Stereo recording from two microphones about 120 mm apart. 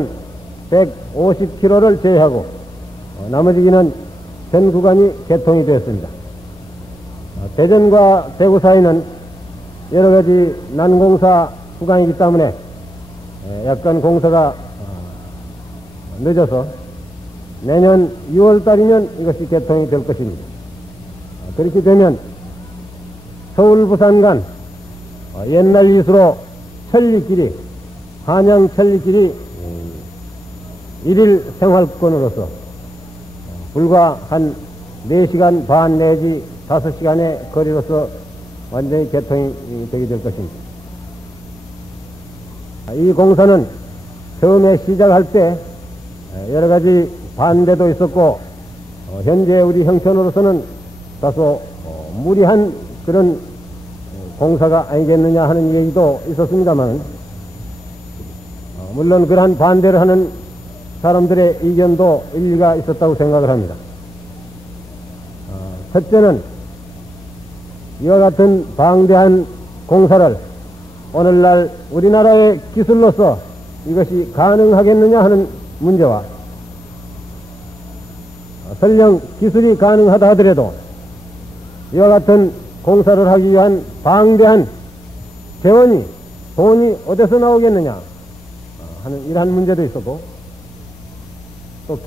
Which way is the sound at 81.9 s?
30° left (ahead or behind).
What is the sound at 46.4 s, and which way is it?
A man's voice, 35° left (ahead or behind).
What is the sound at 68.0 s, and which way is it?
A man's voice, 35° left (ahead or behind).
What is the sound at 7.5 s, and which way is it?
A man's voice, 35° left (ahead or behind).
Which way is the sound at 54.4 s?
30° left (ahead or behind).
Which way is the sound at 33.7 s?
30° left (ahead or behind).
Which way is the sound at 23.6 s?
35° left (ahead or behind).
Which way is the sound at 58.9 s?
30° left (ahead or behind).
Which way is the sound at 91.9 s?
30° left (ahead or behind).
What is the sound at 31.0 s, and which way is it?
A man's voice, 30° left (ahead or behind).